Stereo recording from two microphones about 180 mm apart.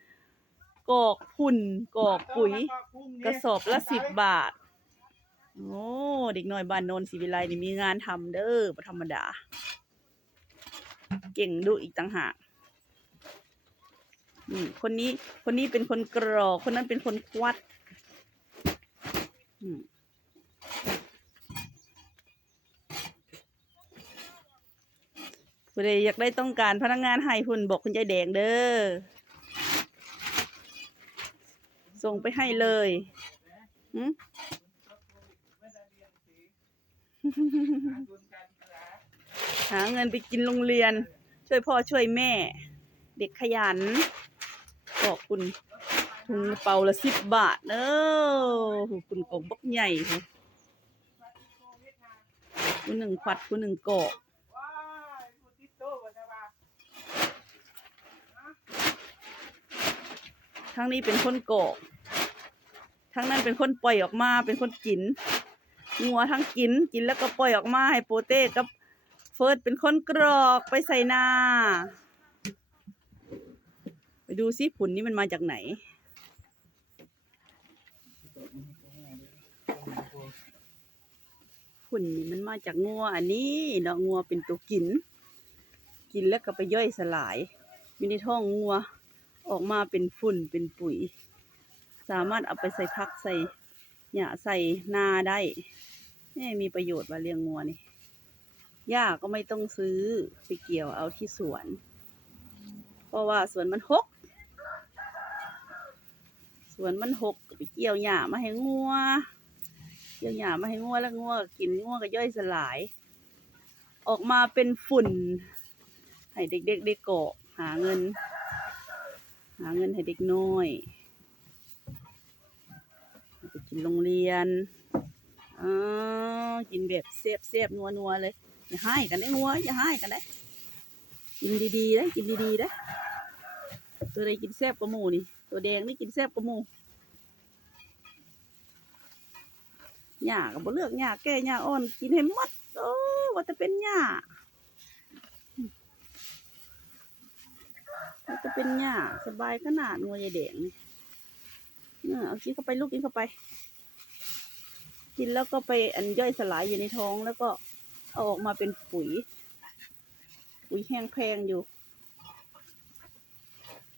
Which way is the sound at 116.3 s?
10° right (ahead or behind).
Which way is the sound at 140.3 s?
20° right (ahead or behind).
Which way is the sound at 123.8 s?
5° right (ahead or behind).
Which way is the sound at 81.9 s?
10° right (ahead or behind).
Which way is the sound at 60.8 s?
5° right (ahead or behind).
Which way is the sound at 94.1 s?
5° right (ahead or behind).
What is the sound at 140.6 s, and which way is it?
Speech, 15° right (ahead or behind).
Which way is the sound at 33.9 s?
Centre (ahead or behind).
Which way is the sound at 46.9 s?
5° right (ahead or behind).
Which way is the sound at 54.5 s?
5° right (ahead or behind).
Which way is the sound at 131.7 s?
15° right (ahead or behind).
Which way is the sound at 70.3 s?
10° right (ahead or behind).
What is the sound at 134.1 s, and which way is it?
Speech, 20° right (ahead or behind).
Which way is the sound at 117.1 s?
10° right (ahead or behind).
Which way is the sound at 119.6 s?
10° right (ahead or behind).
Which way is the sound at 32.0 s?
10° right (ahead or behind).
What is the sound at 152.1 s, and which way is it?
Speech, 15° right (ahead or behind).